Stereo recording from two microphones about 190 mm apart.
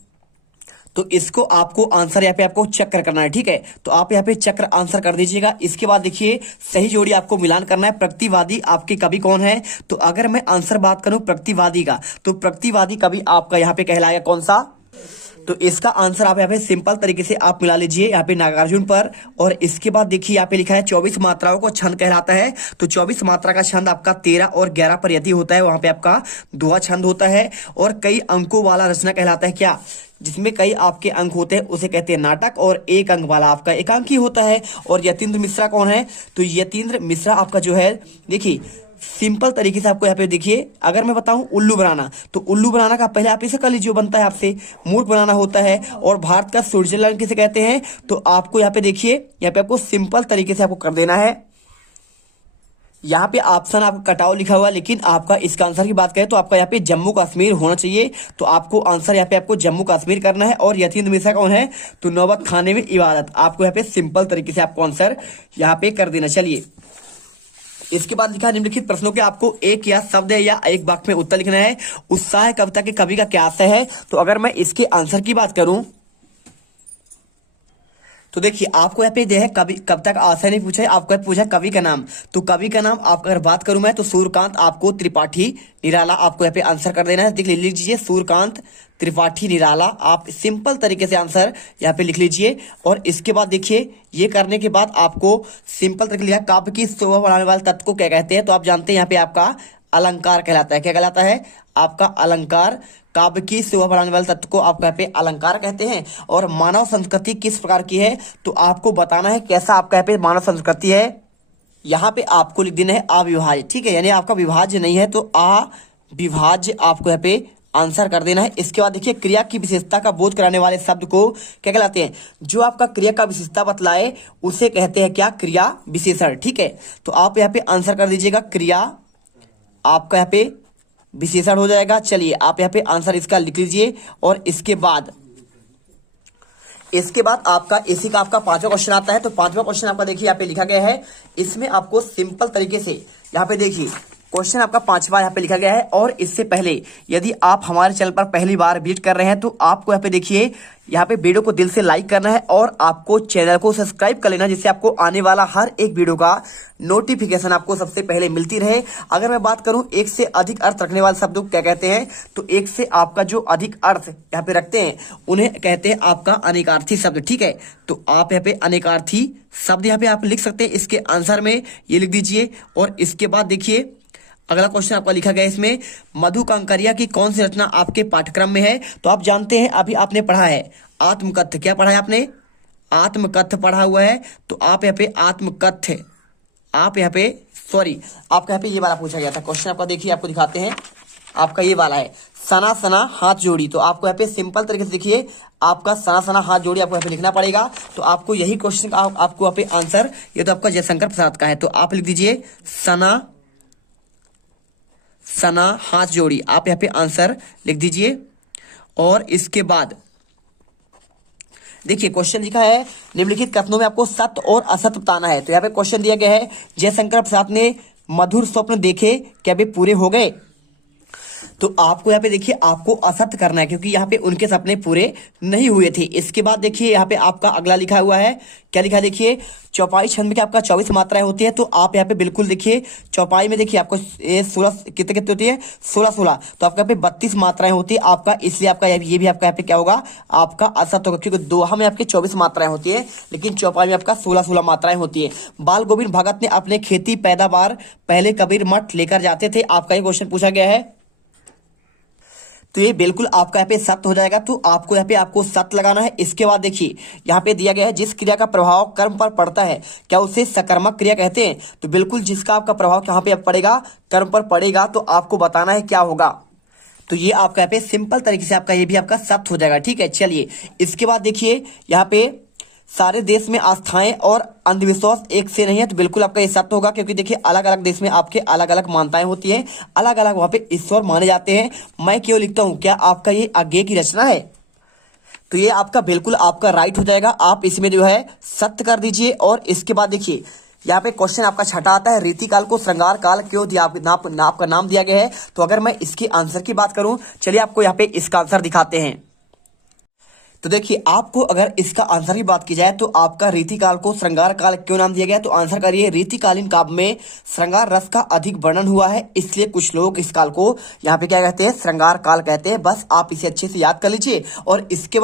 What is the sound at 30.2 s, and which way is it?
Speech, 35° left (ahead or behind).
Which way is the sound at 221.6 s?
35° left (ahead or behind).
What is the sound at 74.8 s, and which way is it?
Speech, 30° left (ahead or behind).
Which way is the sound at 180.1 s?
50° left (ahead or behind).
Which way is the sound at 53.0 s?
20° left (ahead or behind).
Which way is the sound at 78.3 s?
40° left (ahead or behind).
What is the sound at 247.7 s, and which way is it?
Speech, 40° left (ahead or behind).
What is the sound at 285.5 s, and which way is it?
Speech, 20° left (ahead or behind).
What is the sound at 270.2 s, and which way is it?
Speech, 45° left (ahead or behind).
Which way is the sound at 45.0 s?
35° left (ahead or behind).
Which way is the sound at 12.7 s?
30° left (ahead or behind).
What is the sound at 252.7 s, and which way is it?
Speech, 25° left (ahead or behind).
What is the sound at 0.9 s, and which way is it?
Speech, 40° left (ahead or behind).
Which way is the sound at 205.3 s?
55° left (ahead or behind).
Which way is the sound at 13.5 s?
40° left (ahead or behind).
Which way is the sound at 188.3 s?
25° left (ahead or behind).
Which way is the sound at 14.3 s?
20° left (ahead or behind).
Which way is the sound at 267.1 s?
30° left (ahead or behind).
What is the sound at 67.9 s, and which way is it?
Speech, 25° left (ahead or behind).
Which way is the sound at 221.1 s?
10° left (ahead or behind).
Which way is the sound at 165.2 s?
35° left (ahead or behind).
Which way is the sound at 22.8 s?
65° left (ahead or behind).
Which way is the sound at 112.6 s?
35° left (ahead or behind).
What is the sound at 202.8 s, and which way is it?
Speech, 60° left (ahead or behind).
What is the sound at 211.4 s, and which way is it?
Speech, 55° left (ahead or behind).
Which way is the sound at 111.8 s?
30° left (ahead or behind).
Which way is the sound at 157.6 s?
15° left (ahead or behind).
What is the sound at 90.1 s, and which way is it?
Speech, 40° left (ahead or behind).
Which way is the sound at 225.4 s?
45° left (ahead or behind).